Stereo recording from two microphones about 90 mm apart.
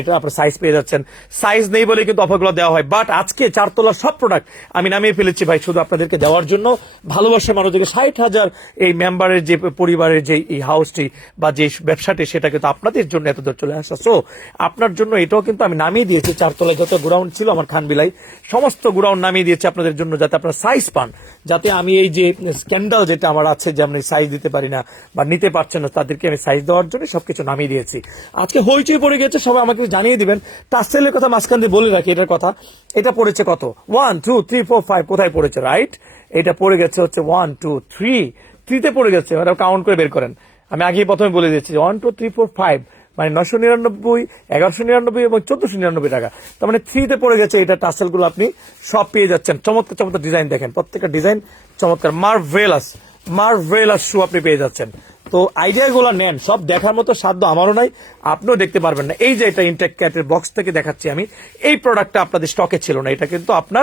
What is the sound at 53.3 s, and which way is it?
Speech, 40° left (ahead or behind).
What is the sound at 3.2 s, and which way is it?
Speech, 25° left (ahead or behind).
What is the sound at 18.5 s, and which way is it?
Speech, 20° left (ahead or behind).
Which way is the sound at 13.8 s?
35° left (ahead or behind).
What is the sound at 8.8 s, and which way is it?
Speech, 20° left (ahead or behind).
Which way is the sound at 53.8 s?
25° left (ahead or behind).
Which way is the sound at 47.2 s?
35° left (ahead or behind).